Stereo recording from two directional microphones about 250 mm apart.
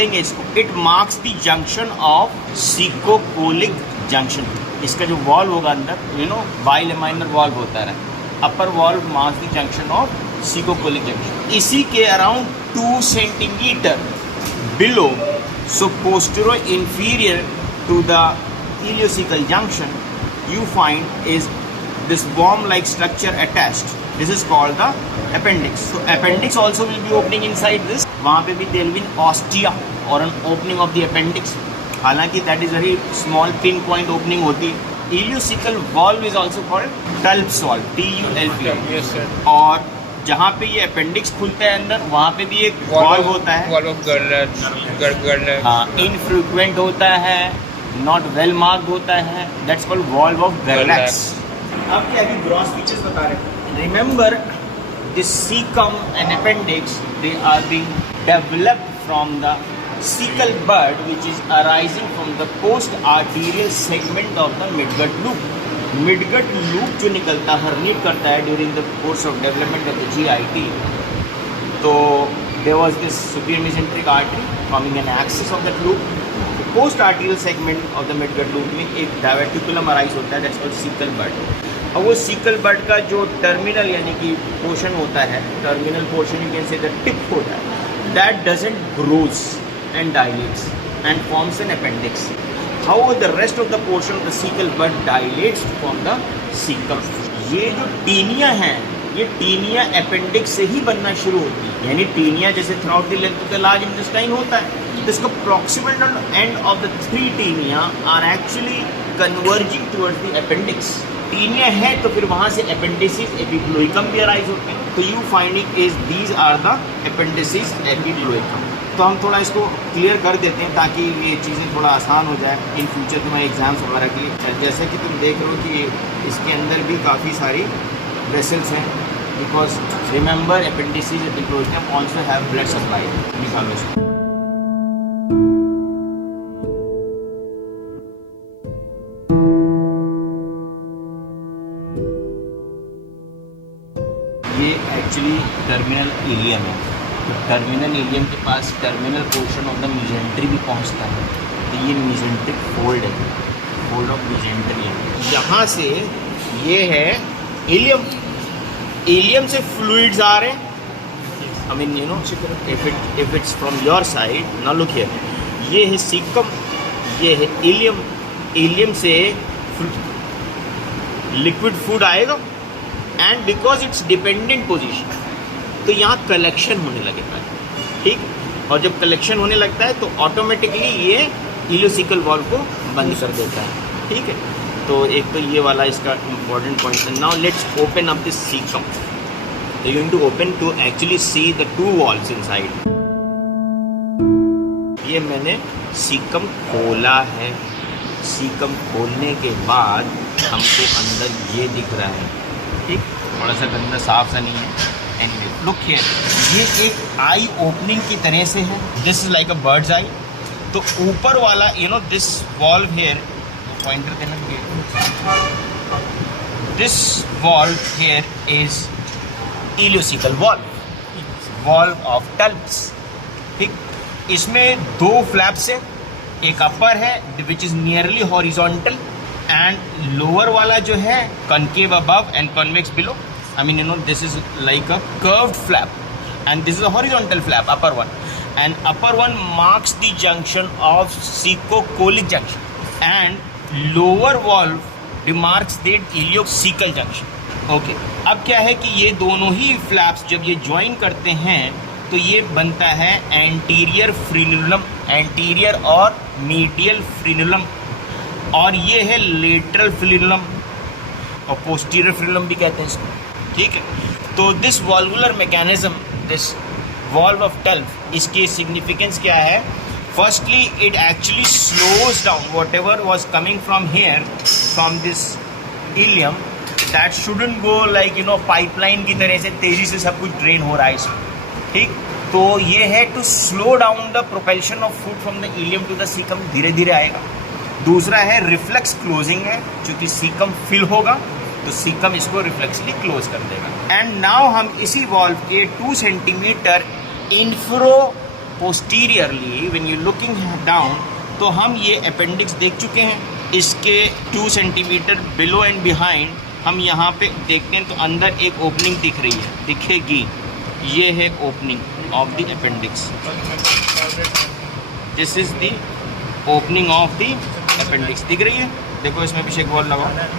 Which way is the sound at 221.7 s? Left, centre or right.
Centre.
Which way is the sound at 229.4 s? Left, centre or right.
Centre.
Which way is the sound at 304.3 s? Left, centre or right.
Left.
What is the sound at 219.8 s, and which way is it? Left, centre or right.
Speech, left.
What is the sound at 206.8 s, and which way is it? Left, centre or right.
Speech, centre.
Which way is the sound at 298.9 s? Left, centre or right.
Centre.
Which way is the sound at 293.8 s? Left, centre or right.
Centre.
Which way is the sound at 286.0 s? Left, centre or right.
Centre.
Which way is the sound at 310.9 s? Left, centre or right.
Left.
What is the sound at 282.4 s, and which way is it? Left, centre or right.
A man's voice, centre.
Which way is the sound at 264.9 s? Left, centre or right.
Left.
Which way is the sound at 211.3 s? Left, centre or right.
Left.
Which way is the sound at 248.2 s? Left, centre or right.
Left.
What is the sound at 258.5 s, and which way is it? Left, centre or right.
A man's voice, centre.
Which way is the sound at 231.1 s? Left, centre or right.
Centre.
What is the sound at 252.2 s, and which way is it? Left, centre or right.
Speech, left.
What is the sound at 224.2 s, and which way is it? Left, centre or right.
Speech, centre.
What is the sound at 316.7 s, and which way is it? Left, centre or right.
Speech, left.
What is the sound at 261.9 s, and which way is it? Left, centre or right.
Speech, centre.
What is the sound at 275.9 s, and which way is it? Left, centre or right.
A man's voice, centre.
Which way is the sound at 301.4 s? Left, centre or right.
Left.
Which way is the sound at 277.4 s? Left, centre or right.
Centre.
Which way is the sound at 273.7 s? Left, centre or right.
Centre.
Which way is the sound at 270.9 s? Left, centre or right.
Left.